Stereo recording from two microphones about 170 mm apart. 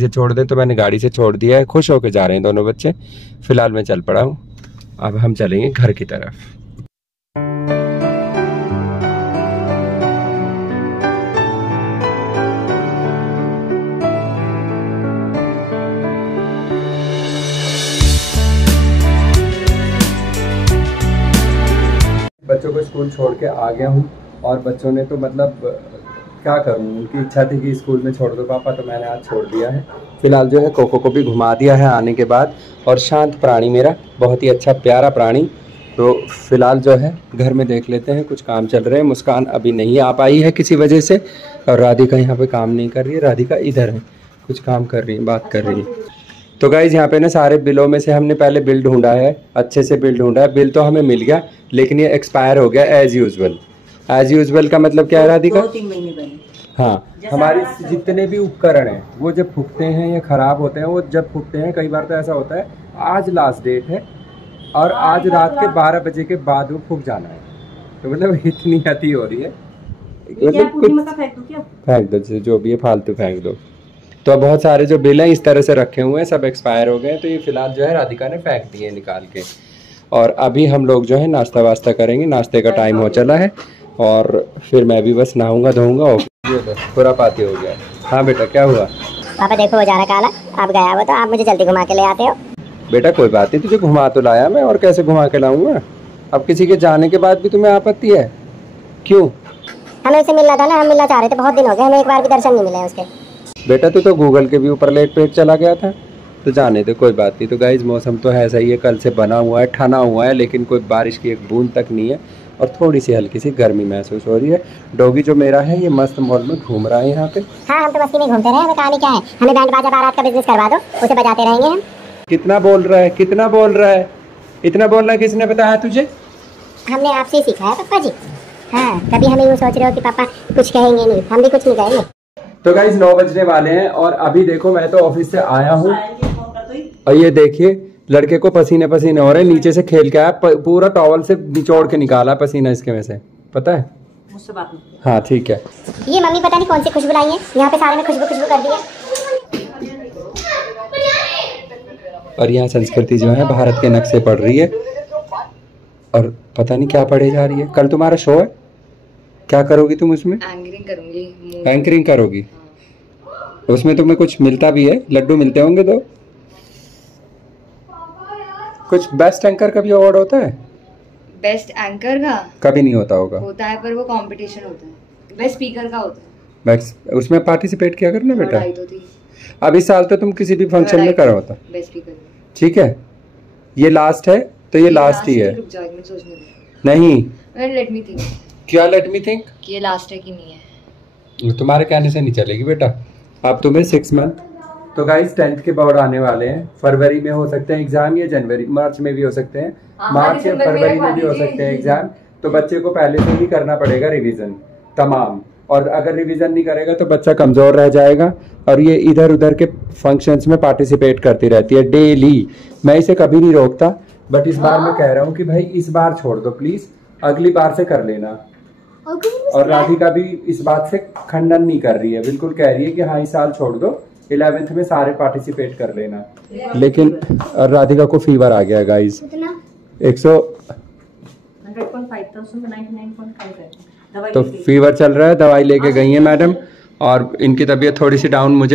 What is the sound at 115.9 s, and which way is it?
Speech, 15° right (ahead or behind).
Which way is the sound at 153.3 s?
10° left (ahead or behind).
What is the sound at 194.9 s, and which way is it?
Speech, 15° left (ahead or behind).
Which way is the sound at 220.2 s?
15° left (ahead or behind).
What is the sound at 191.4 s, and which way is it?
Speech, 45° left (ahead or behind).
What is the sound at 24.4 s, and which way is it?
Speech, 15° left (ahead or behind).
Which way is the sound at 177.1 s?
5° left (ahead or behind).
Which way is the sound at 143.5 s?
10° right (ahead or behind).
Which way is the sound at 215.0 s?
15° left (ahead or behind).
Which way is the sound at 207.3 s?
5° right (ahead or behind).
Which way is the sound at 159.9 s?
15° left (ahead or behind).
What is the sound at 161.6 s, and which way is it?
A man's voice, 45° left (ahead or behind).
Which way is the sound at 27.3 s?
15° left (ahead or behind).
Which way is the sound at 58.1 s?
10° left (ahead or behind).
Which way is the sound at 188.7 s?
40° left (ahead or behind).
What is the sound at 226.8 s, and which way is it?
A man's voice, 25° right (ahead or behind).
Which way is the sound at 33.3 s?
Centre (ahead or behind).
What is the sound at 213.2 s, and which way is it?
A man's voice, 15° right (ahead or behind).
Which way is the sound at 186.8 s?
10° left (ahead or behind).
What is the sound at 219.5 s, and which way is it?
Speech, 35° left (ahead or behind).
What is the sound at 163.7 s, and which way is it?
A man's voice, 55° left (ahead or behind).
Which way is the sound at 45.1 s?
15° left (ahead or behind).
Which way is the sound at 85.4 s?
25° left (ahead or behind).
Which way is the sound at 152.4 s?
35° left (ahead or behind).